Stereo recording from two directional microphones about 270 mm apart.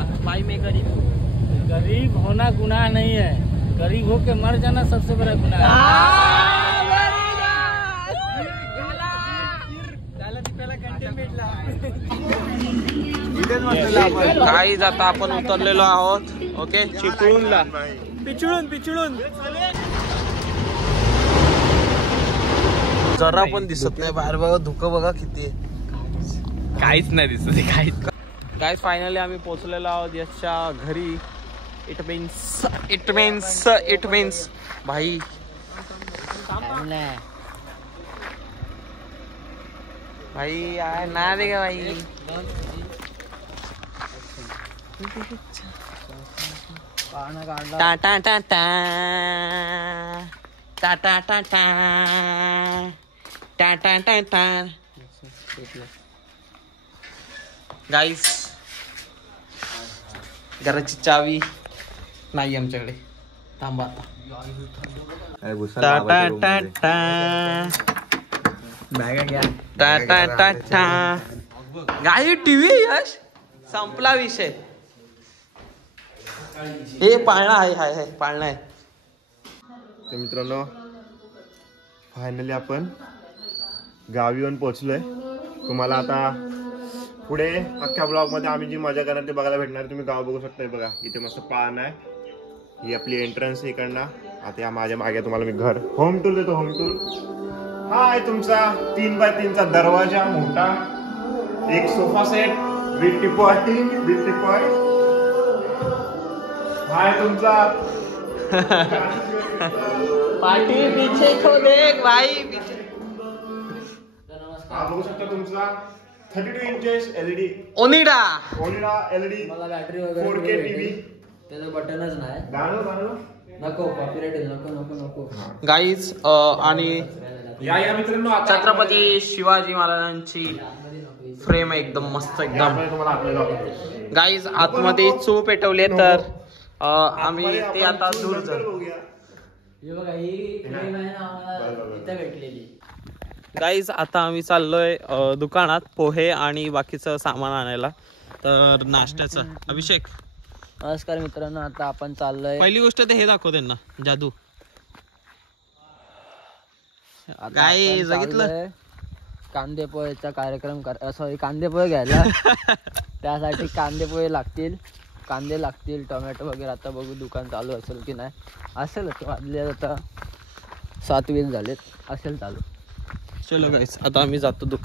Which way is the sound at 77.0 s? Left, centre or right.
Centre.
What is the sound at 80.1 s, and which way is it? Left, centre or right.
Mantra, centre.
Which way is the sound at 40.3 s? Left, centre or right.
Centre.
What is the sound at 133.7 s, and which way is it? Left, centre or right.
Speech, centre.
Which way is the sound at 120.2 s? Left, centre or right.
Right.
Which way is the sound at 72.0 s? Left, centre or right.
Centre.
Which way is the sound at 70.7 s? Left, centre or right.
Centre.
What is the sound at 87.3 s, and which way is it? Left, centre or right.
Speech, centre.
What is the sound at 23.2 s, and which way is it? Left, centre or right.
Speech, centre.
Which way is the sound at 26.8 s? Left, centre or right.
Right.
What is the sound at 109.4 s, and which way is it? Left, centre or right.
Music, centre.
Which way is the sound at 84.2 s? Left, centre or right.
Centre.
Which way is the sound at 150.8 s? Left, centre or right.
Centre.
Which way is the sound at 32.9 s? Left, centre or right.
Centre.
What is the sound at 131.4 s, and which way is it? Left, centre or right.
Speech, centre.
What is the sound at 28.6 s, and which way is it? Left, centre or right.
Speech, centre.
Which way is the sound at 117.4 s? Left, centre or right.
Centre.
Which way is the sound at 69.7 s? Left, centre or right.
Centre.